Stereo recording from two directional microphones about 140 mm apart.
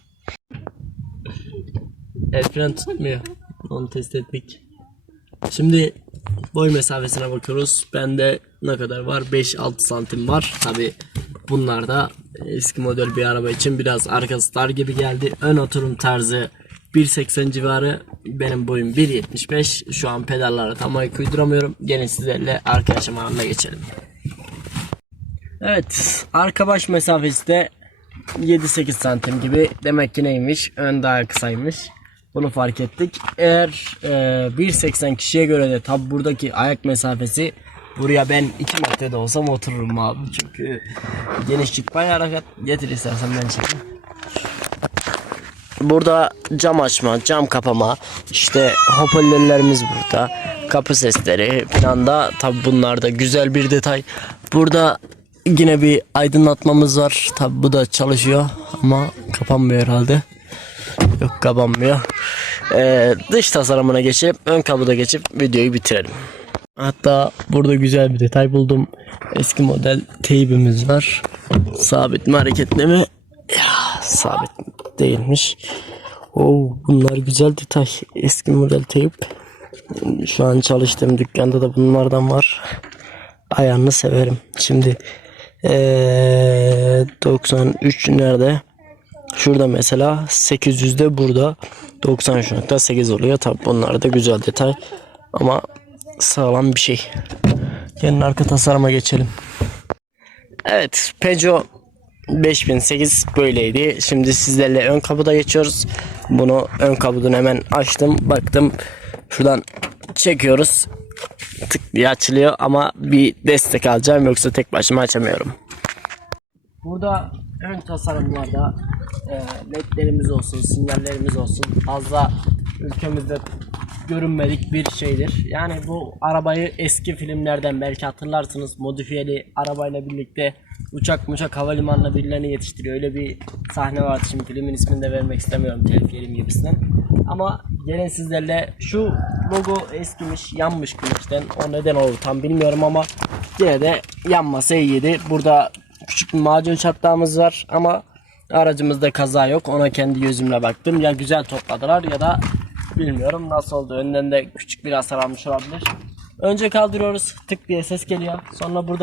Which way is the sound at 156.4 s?
45° left (ahead or behind).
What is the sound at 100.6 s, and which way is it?
Speech, 5° left (ahead or behind).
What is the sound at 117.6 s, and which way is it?
Speech, 15° left (ahead or behind).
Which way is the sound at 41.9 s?
55° left (ahead or behind).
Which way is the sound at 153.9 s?
35° left (ahead or behind).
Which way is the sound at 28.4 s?
35° left (ahead or behind).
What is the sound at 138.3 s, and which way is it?
Speech, 45° left (ahead or behind).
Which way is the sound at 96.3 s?
5° right (ahead or behind).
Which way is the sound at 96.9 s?
10° left (ahead or behind).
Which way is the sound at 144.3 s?
60° left (ahead or behind).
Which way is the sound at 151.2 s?
35° left (ahead or behind).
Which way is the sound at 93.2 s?
20° left (ahead or behind).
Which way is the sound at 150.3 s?
65° left (ahead or behind).